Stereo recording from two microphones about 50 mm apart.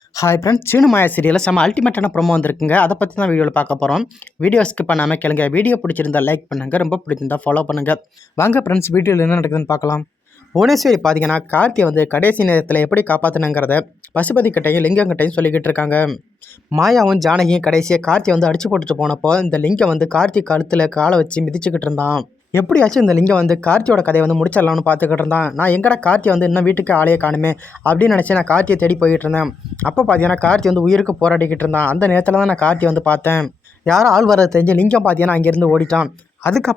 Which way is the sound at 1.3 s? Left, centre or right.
Centre.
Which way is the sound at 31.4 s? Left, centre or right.
Left.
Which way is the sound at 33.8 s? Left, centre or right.
Centre.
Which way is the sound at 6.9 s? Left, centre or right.
Left.